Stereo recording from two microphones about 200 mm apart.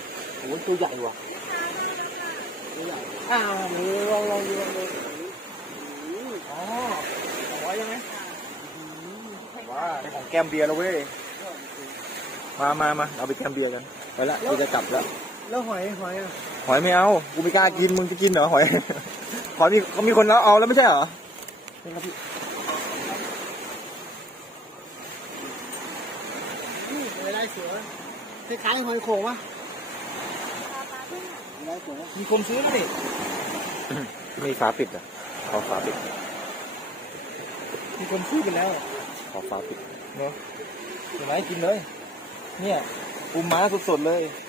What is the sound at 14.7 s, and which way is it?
Speech, 25° left (ahead or behind).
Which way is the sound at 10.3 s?
Centre (ahead or behind).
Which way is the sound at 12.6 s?
5° left (ahead or behind).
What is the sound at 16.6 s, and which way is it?
Speech, 15° left (ahead or behind).